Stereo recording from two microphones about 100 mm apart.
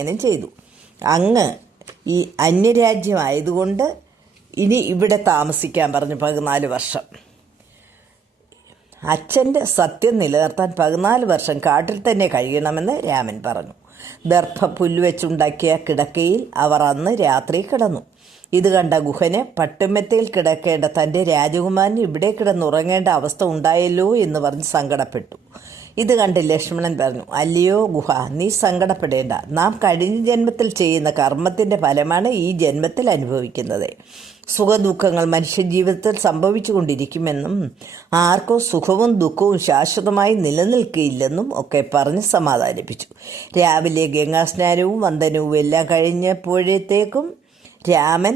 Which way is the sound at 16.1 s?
25° right (ahead or behind).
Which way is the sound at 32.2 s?
30° right (ahead or behind).